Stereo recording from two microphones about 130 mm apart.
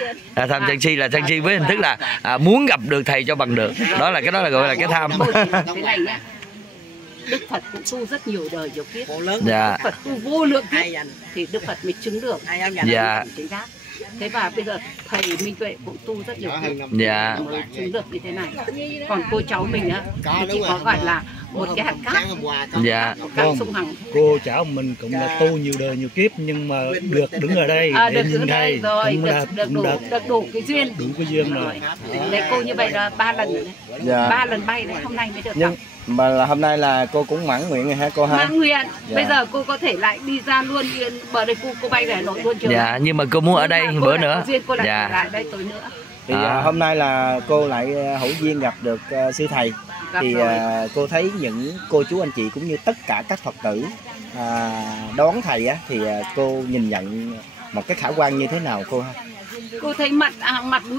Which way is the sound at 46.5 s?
15° right (ahead or behind).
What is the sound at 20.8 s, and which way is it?
Speech, 5° left (ahead or behind).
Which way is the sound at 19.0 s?
5° left (ahead or behind).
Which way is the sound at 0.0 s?
5° left (ahead or behind).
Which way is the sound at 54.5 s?
15° right (ahead or behind).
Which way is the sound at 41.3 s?
5° left (ahead or behind).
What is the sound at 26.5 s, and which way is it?
Speech, 90° left.